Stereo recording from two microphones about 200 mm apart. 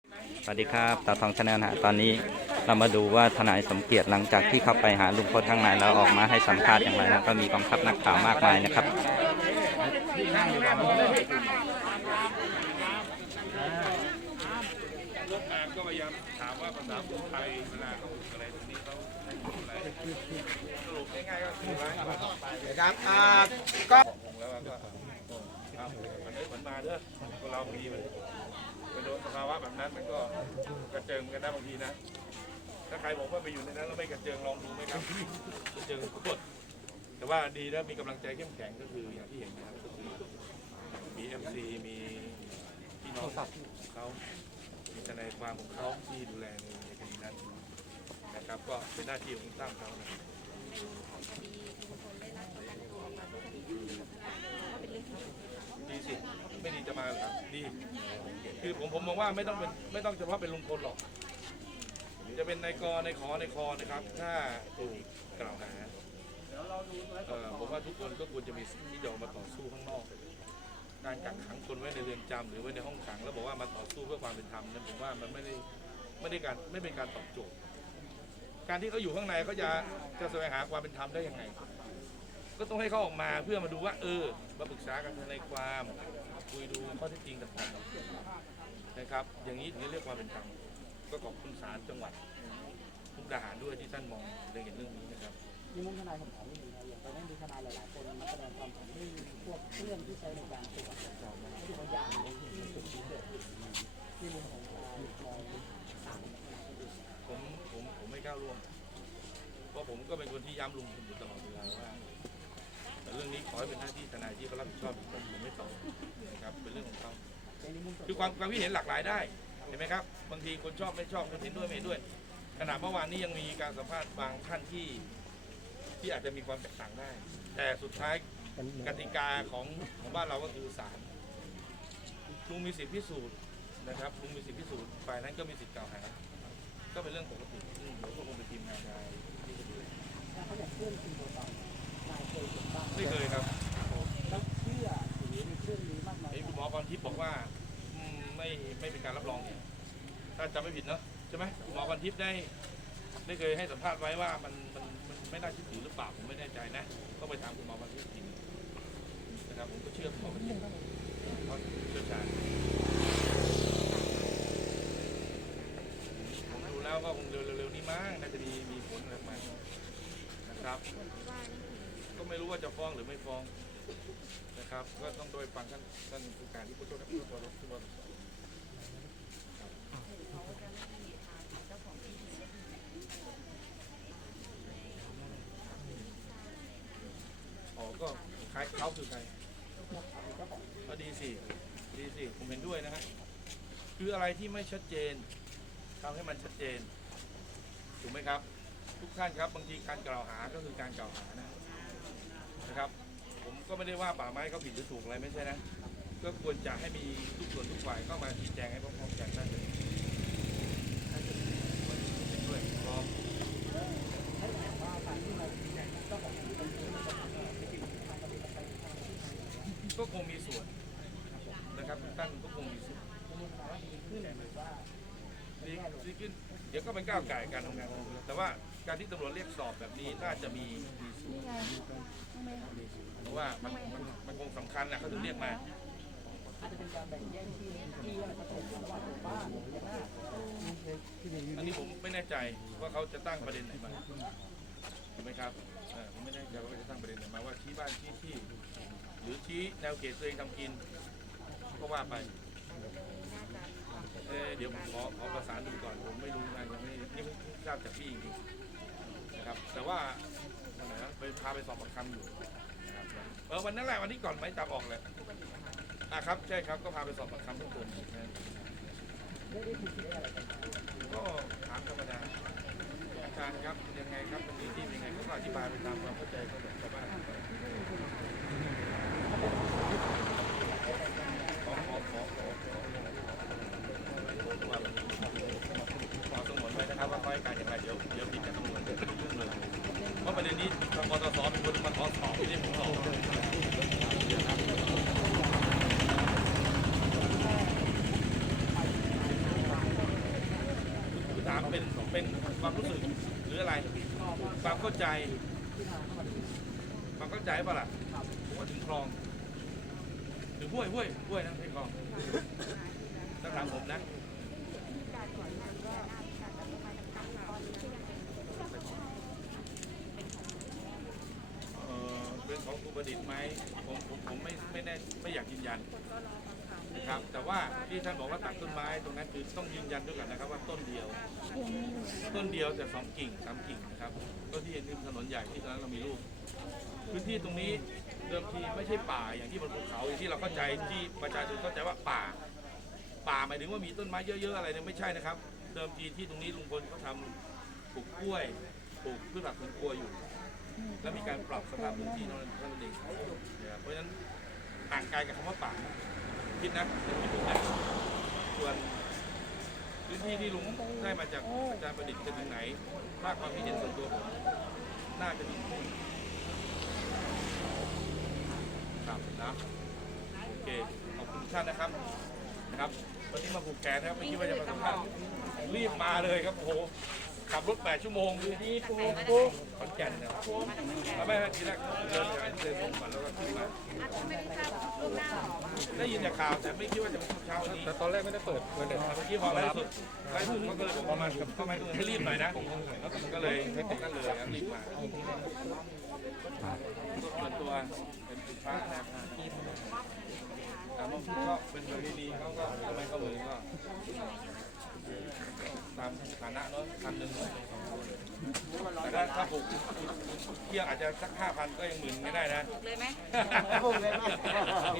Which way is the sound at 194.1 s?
Centre (ahead or behind).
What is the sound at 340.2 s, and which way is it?
A man's voice, centre (ahead or behind).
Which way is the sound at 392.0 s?
5° left (ahead or behind).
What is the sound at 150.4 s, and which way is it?
Speech, centre (ahead or behind).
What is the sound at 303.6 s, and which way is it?
Speech, centre (ahead or behind).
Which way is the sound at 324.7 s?
Centre (ahead or behind).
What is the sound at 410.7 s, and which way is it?
Speech, centre (ahead or behind).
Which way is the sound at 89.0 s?
Centre (ahead or behind).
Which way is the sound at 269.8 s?
50° left (ahead or behind).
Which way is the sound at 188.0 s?
Centre (ahead or behind).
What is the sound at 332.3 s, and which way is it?
A man's voice, centre (ahead or behind).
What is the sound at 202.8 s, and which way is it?
Speech, centre (ahead or behind).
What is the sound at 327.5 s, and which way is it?
A man's voice, centre (ahead or behind).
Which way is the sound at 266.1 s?
Centre (ahead or behind).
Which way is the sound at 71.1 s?
Centre (ahead or behind).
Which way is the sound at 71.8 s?
Centre (ahead or behind).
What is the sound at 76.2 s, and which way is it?
A man's voice, centre (ahead or behind).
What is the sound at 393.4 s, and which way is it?
Speech, centre (ahead or behind).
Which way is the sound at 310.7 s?
Centre (ahead or behind).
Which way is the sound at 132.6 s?
Centre (ahead or behind).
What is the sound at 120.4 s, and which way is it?
Speech, 5° left (ahead or behind).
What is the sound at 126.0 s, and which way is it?
Speech, 5° left (ahead or behind).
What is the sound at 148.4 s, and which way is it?
Vehicle, centre (ahead or behind).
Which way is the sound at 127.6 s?
Centre (ahead or behind).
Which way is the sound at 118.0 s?
Centre (ahead or behind).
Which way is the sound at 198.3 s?
Centre (ahead or behind).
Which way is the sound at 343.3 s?
Centre (ahead or behind).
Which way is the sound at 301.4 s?
Centre (ahead or behind).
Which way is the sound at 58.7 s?
Centre (ahead or behind).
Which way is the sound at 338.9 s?
Centre (ahead or behind).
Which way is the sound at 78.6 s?
Centre (ahead or behind).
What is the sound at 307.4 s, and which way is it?
Speech, centre (ahead or behind).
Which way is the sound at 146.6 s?
Centre (ahead or behind).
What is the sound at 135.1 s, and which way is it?
Speech, centre (ahead or behind).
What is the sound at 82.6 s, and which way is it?
A man's voice, centre (ahead or behind).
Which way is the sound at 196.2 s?
Centre (ahead or behind).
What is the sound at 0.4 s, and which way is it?
Speech, 5° left (ahead or behind).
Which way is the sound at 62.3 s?
Centre (ahead or behind).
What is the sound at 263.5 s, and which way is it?
Speech, centre (ahead or behind).